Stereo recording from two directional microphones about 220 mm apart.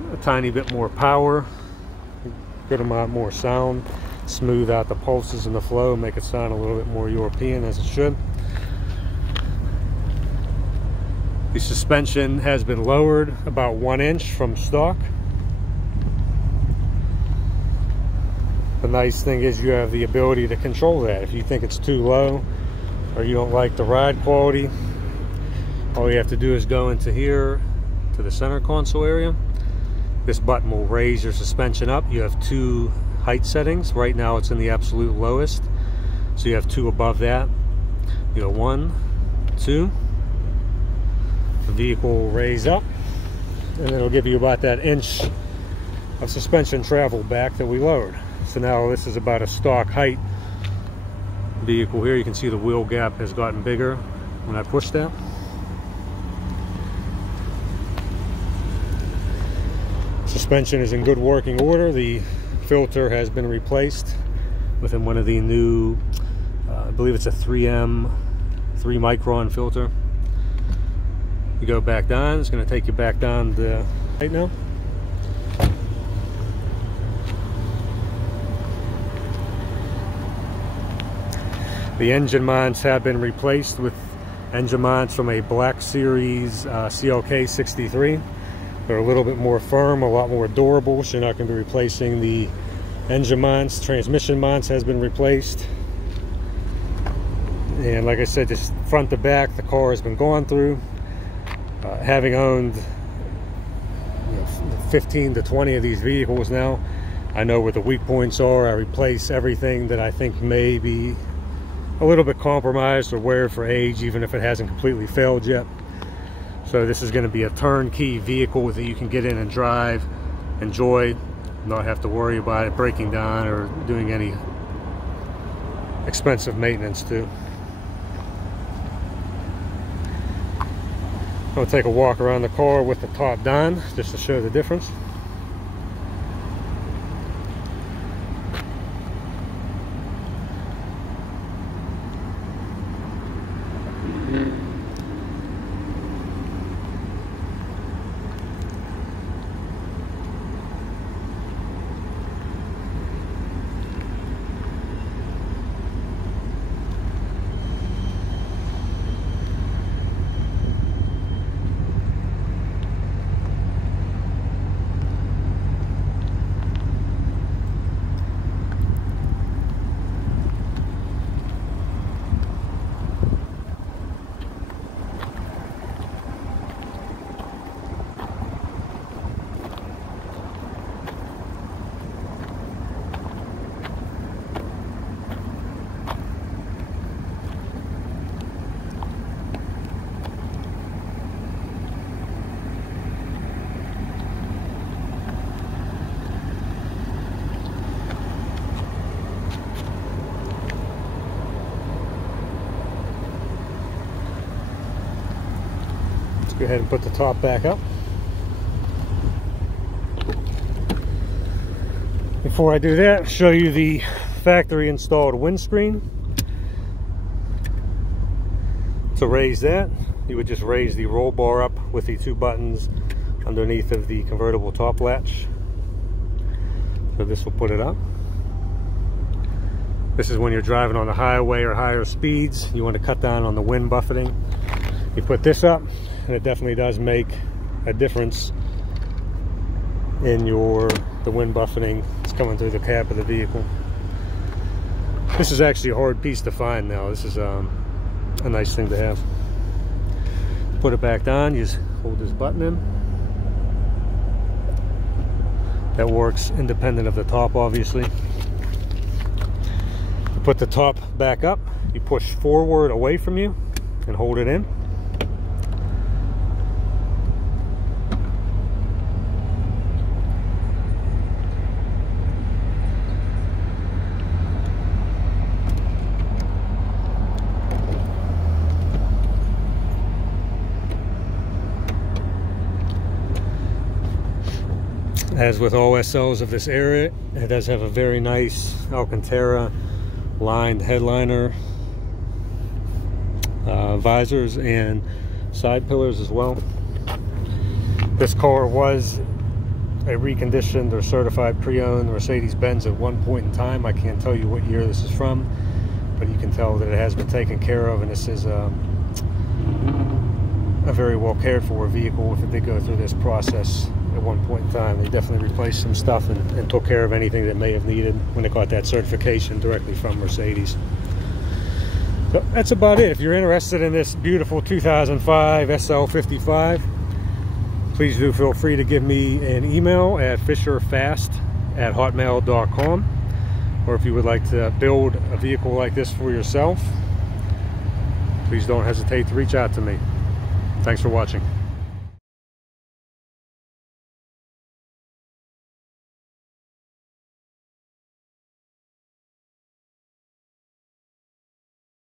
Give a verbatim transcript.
a tiny bit more power, get them out more sound, smooth out the pulses and the flow, make it sound a little bit more European as it should. The suspension has been lowered about one inch from stock. The nice thing is you have the ability to control that. If you think it's too low or you don't like the ride quality, all you have to do is go into here to the center console area. This button will raise your suspension up. You have two height settings. Right now it's in the absolute lowest, so you have two above that. You go one, two. The vehicle will raise up, and it'll give you about that inch of suspension travel back that we lowered. So now this is about a stock height vehicle here. You can see the wheel gap has gotten bigger when I push that. Suspension is in good working order. The filter has been replaced within one of the new, uh, I believe it's a three M, three micron filter. You go back down, it's going to take you back down the right now. The engine mounts have been replaced with engine mounts from a Black Series uh, C L K sixty-three. They're a little bit more firm, a lot more durable, so you're not going to be replacing the engine mounts. Transmission mounts has been replaced. And like I said, just front to back, the car has been gone through. Uh, having owned you know, fifteen to twenty of these vehicles now, I know what the weak points are. I replace everything that I think may be a little bit compromised or wear for age, even if it hasn't completely failed yet. So this is going to be a turnkey vehicle that you can get in and drive, enjoy, not have to worry about it breaking down or doing any expensive maintenance to. I'll take a walk around the car with the top down just to show the difference. Go ahead and put the top back up. Before I do that, I'll show you the factory installed windscreen. To raise that, you would just raise the roll bar up with the two buttons underneath of the convertible top latch. So this will put it up. This is when you're driving on the highway or higher speeds. You want to cut down on the wind buffeting. You put this up, and it definitely does make a difference in your the wind buffeting that's coming through the cab of the vehicle. This is actually a hard piece to find now. This is um, a nice thing to have. Put it back down, you just hold this button in. That works independent of the top, obviously. You put the top back up, you push forward away from you and hold it in. As with all S Ls of this era, it does have a very nice Alcantara lined headliner, uh, visors, and side pillars as well. This car was a reconditioned or certified pre-owned Mercedes-Benz at one point in time. I can't tell you what year this is from, but you can tell that it has been taken care of, and this is um, a very well cared for vehicle if it did go through this process. At one point in time, they definitely replaced some stuff and, and took care of anything that may have needed when they got that certification directly from Mercedes. So that's about it. If you're interested in this beautiful two thousand five S L fifty-five, please do feel free to give me an email at fisherfast at hotmail dot com, or if you would like to build a vehicle like this for yourself, please don't hesitate to reach out to me. Thanks for watching.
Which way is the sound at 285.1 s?
50° left (ahead or behind).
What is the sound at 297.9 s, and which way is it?
Speech, 10° right (ahead or behind).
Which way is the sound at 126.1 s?
5° left (ahead or behind).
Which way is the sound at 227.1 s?
10° left (ahead or behind).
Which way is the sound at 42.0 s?
15° left (ahead or behind).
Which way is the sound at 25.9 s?
5° right (ahead or behind).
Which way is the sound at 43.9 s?
20° left (ahead or behind).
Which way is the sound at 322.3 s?
20° left (ahead or behind).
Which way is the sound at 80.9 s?
10° left (ahead or behind).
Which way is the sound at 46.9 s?
20° left (ahead or behind).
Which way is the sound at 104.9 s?
15° left (ahead or behind).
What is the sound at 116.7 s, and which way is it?
Speech, 10° left (ahead or behind).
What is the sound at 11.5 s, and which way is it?
Speech, 5° left (ahead or behind).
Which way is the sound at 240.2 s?
15° left (ahead or behind).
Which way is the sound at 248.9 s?
20° left (ahead or behind).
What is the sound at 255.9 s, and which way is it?
Speech, 5° left (ahead or behind).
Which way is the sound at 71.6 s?
Centre (ahead or behind).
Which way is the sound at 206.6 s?
15° left (ahead or behind).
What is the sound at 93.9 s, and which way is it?
Speech, 30° left (ahead or behind).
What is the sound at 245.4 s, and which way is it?
Speech, 20° left (ahead or behind).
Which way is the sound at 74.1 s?
25° left (ahead or behind).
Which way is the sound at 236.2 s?
30° left (ahead or behind).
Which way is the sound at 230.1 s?
5° left (ahead or behind).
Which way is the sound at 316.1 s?
20° right (ahead or behind).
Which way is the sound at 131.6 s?
5° left (ahead or behind).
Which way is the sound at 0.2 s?
5° left (ahead or behind).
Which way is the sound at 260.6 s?
30° left (ahead or behind).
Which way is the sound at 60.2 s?
35° left (ahead or behind).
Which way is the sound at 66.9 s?
15° left (ahead or behind).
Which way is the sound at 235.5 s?
10° left (ahead or behind).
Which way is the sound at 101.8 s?
10° left (ahead or behind).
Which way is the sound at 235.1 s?
5° right (ahead or behind).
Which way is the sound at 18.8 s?
15° right (ahead or behind).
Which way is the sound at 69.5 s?
Centre (ahead or behind).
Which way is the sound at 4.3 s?
5° right (ahead or behind).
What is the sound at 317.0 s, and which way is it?
Speech, 20° left (ahead or behind).